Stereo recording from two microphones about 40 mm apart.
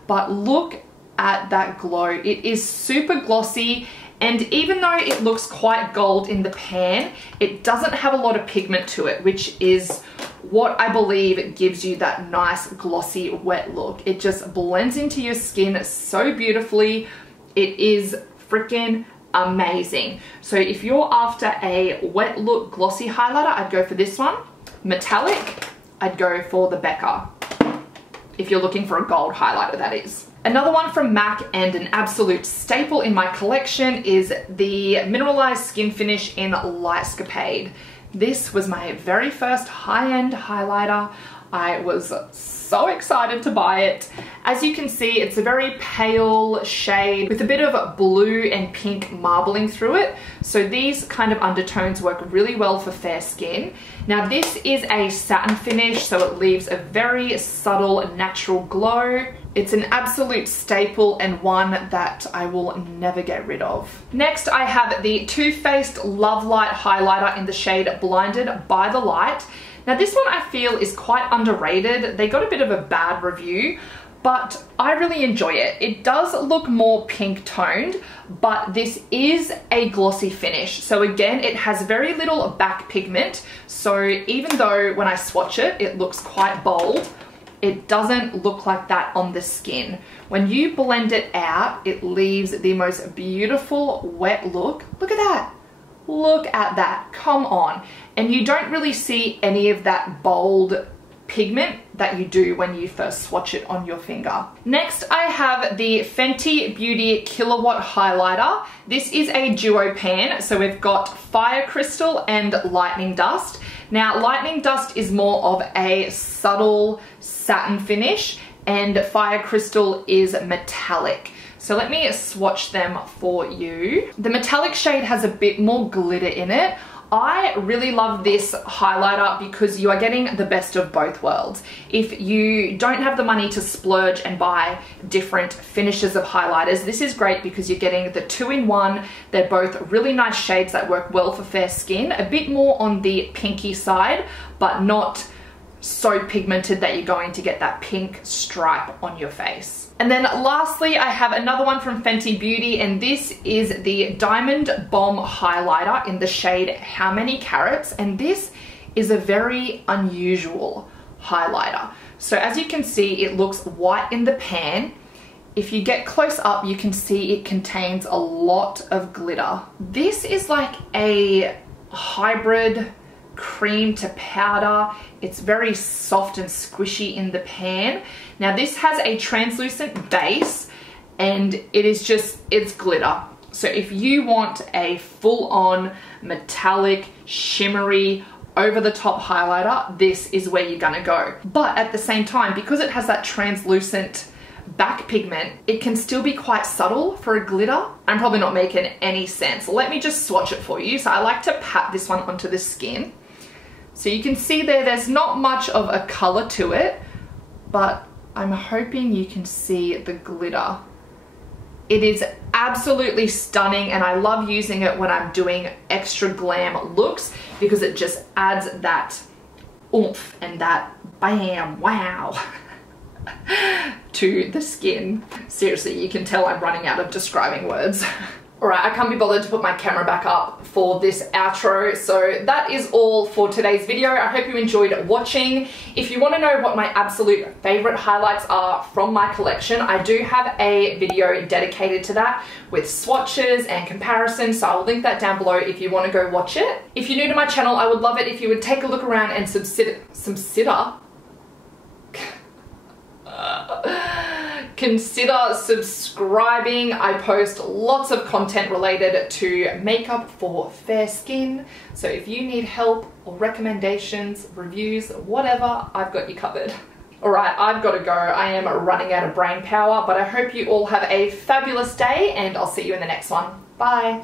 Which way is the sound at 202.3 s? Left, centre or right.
Left.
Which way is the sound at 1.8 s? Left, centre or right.
Left.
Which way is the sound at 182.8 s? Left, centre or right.
Centre.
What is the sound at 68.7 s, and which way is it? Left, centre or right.
A woman's voice, left.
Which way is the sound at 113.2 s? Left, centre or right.
Left.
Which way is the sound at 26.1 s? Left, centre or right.
Left.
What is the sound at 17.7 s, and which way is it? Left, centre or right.
A woman's voice, left.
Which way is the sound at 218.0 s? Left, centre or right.
Centre.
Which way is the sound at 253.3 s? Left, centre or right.
Centre.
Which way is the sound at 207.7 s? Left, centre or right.
Left.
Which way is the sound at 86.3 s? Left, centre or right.
Centre.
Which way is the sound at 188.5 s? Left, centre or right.
Left.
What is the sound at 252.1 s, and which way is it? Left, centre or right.
Cat, centre.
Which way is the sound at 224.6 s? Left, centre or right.
Centre.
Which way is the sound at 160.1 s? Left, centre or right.
Left.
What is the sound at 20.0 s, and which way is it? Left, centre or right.
Speech, centre.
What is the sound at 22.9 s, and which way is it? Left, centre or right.
A woman's voice, centre.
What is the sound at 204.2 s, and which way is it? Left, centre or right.
Speech, left.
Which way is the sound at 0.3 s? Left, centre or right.
Left.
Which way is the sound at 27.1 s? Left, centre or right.
Centre.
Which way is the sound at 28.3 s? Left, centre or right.
Centre.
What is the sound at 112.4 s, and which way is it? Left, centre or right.
Speech, centre.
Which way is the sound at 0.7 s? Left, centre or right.
Left.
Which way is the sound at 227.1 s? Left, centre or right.
Centre.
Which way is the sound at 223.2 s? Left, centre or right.
Centre.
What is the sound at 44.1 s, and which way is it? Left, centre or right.
A woman's voice, left.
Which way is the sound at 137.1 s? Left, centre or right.
Left.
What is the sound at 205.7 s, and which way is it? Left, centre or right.
A woman's voice, left.